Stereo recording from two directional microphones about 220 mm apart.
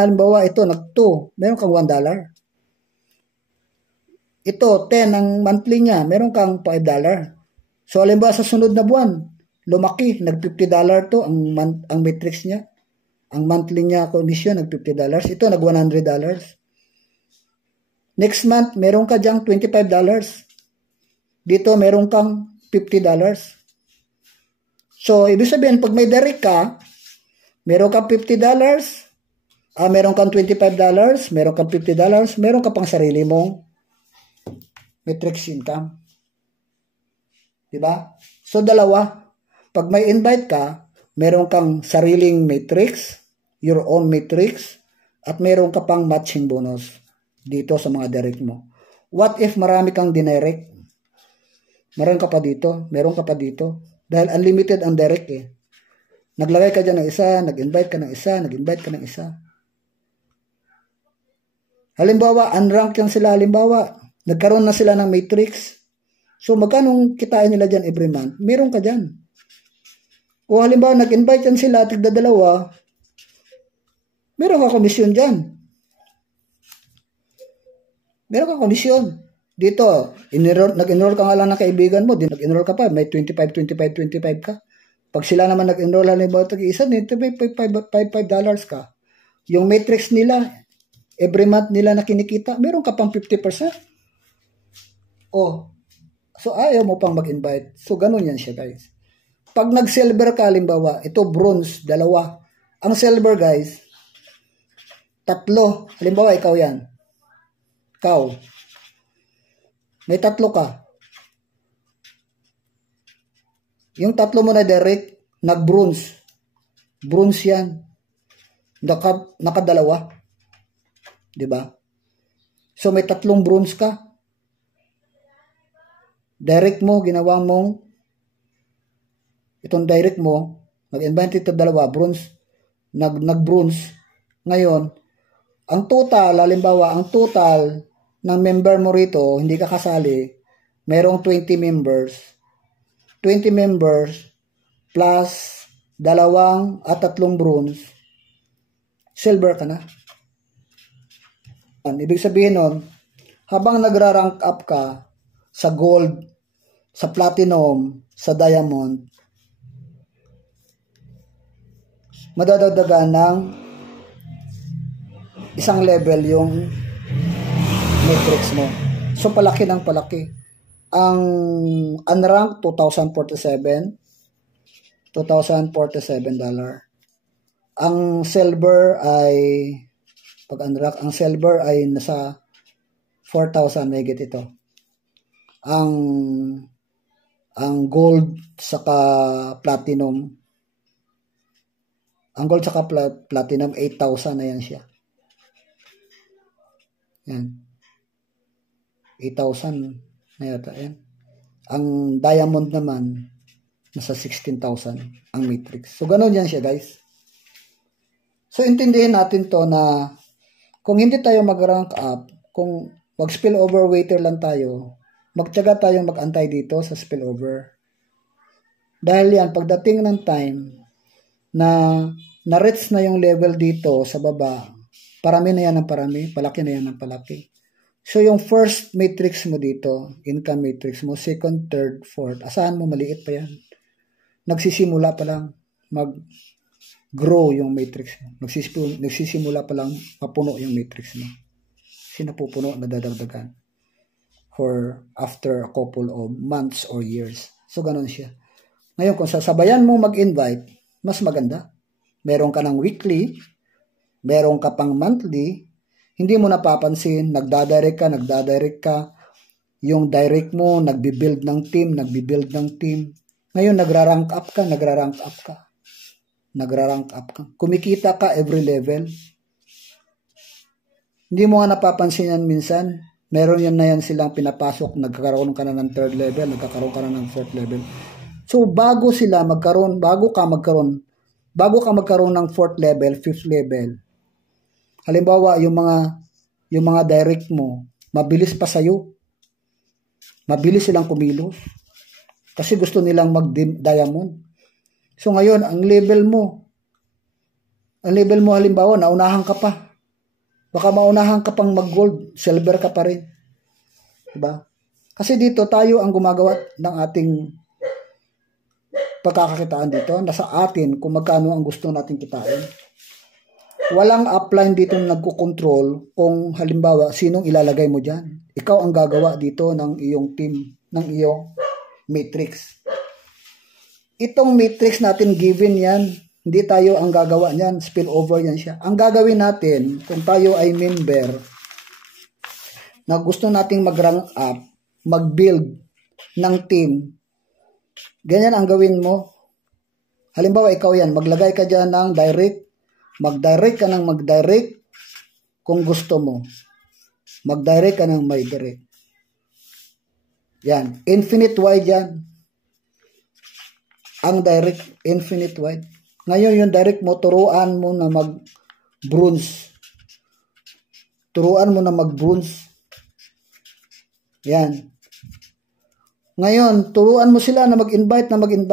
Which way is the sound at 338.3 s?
40° right (ahead or behind).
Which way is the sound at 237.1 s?
35° right (ahead or behind).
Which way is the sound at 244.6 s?
35° right (ahead or behind).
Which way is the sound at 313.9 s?
40° right (ahead or behind).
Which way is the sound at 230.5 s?
35° right (ahead or behind).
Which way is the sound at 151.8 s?
35° right (ahead or behind).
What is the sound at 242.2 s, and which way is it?
Speech, 35° right (ahead or behind).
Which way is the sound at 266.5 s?
35° right (ahead or behind).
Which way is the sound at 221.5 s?
40° right (ahead or behind).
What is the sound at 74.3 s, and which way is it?
Speech, 35° right (ahead or behind).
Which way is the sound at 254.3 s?
35° right (ahead or behind).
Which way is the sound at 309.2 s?
35° right (ahead or behind).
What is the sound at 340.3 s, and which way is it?
Speech, 40° right (ahead or behind).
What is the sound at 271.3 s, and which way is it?
Speech, 35° right (ahead or behind).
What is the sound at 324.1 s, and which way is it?
Speech, 30° right (ahead or behind).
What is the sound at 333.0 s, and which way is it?
Speech, 40° right (ahead or behind).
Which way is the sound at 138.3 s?
40° right (ahead or behind).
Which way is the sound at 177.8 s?
35° right (ahead or behind).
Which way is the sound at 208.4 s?
35° right (ahead or behind).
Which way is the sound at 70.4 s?
35° right (ahead or behind).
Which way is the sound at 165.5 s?
35° right (ahead or behind).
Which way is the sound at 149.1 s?
40° right (ahead or behind).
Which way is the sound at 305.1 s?
40° right (ahead or behind).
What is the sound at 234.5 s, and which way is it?
Speech, 35° right (ahead or behind).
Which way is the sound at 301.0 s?
35° right (ahead or behind).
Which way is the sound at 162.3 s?
35° right (ahead or behind).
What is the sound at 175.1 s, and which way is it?
Speech, 35° right (ahead or behind).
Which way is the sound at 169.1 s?
35° right (ahead or behind).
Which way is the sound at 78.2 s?
35° right (ahead or behind).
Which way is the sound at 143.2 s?
40° right (ahead or behind).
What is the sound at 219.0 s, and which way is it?
A woman's voice, 40° right (ahead or behind).